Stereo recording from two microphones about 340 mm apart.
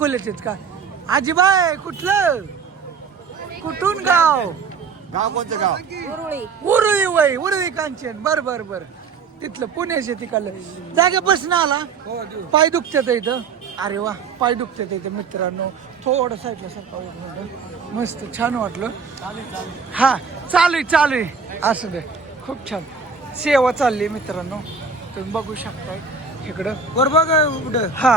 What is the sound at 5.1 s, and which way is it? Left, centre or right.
Speech, right.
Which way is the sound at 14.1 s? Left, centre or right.
Centre.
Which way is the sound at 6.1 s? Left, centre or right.
Centre.